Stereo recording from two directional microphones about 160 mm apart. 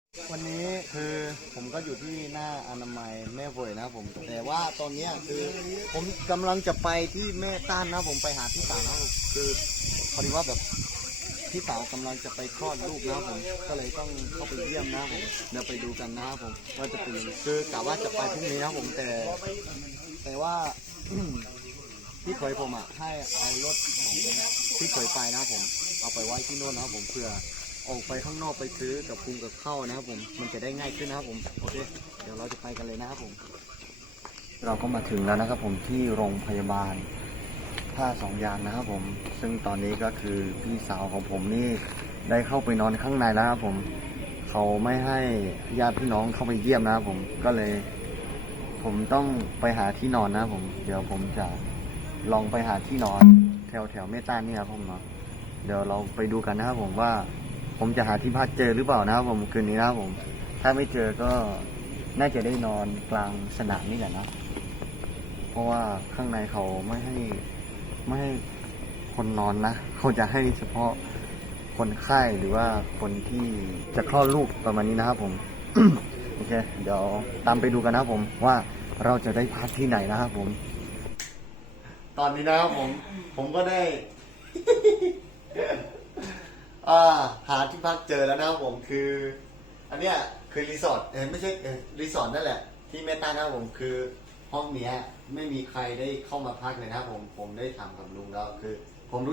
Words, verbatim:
วันนี้คือผมก็อยู่ที่หน้าอนามัยแม่เวยนะผมแต่ว่าตอนนี้คือผมกำลังจะไปที่แม่ต้านนะผมไปหาพี่สาวนะคือพอดีว่าแบบพี่สาวกำลังจะไปคลอดลูกนะผมก็เลยต้องเข้าไปเยี่ยมนะผมเดี๋ยวไปดูกันนะครับผมว่าจะเป็นคือกะว่าจะไปพรุ่งนี้นะผมแต่แต่ว่า พี่เคยผมอ่ะให้เอารถของพี่เคยไปนะผมเอาไปไว้ที่โน่นนะผมเพื่อออกไปข้างนอกไปซื้อกับปรุงกับข้าวนะครับผมมันจะได้ง่ายขึ้นนะครับผมโอเคเดี๋ยวเราจะไปกันเลยนะครับผมเราก็มาถึงแล้วนะครับผมที่โรงพยาบาลท่าสองยางนะครับผมซึ่งตอนนี้ก็คือพี่สาวของผมนี่ได้เข้าไปนอนข้างในแล้วครับผมเขาไม่ให้ญาติพี่น้องเข้าไปเยี่ยมนะครับผมก็เลยผมต้องไปหาที่นอนนะผมเดี๋ยวผมจะลองไปหาที่นอนแถวแถวเมตตานี่ครับผมเนาะเดี๋ยวเราไปดูกันนะครับผมว่าผมจะหาที่พักเจอหรือเปล่านะครับผมคืนนี้นะครับผมถ้าไม่เจอก็น่าจะได้นอนกลางสนามนี่แหละนะเพราะว่าข้างในเขาไม่ให้ไม่ให้คนนอนนะเขาจะให้เฉพาะคนไข้หรือว่าคนที่จะคลอดลูกประมาณนี้นะครับผม โอเคเดี๋ยวตามไปดูกันนะครับผมว่าเราจะได้พักที่ไหนนะครับผมตอนนี้นะครับผมผมก็ได้ อ่าหาที่พักเจอแล้วนะครับผมคืออันเนี้ยคือรีสอร์ทเออไม่ใช่เออรีสอร์ทนั่นแหละที่เมตตานะครับผมคือห้องเนี้ยไม่มีใครได้เข้ามาพักเลยนะครับผมผมได้ทำกับลุงแล้วคือผมรู้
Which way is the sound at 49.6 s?
10° right (ahead or behind).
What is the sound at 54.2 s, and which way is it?
Speech, 15° right (ahead or behind).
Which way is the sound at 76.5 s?
15° right (ahead or behind).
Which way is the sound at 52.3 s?
15° right (ahead or behind).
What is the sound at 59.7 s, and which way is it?
Speech, 15° right (ahead or behind).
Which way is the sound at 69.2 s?
15° right (ahead or behind).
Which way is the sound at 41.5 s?
20° right (ahead or behind).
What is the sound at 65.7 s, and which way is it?
Speech, 15° right (ahead or behind).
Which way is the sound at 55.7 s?
15° right (ahead or behind).